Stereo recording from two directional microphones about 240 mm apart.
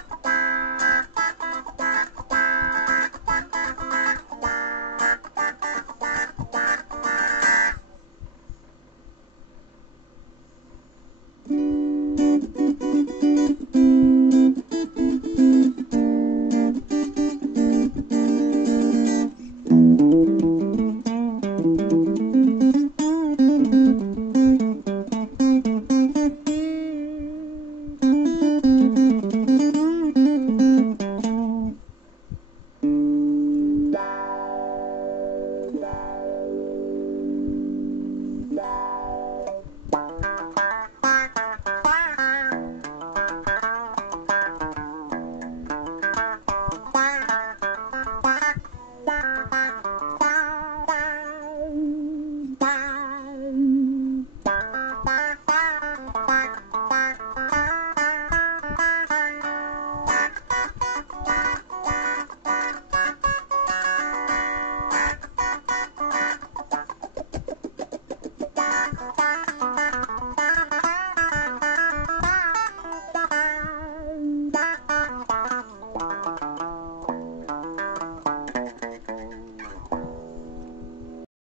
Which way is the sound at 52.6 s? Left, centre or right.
Right.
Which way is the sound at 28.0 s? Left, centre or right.
Right.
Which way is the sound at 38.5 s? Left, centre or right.
Right.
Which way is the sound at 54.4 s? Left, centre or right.
Right.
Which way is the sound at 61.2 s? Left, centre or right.
Right.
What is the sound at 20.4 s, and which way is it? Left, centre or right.
Music, right.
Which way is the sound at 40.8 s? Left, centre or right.
Right.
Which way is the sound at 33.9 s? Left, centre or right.
Right.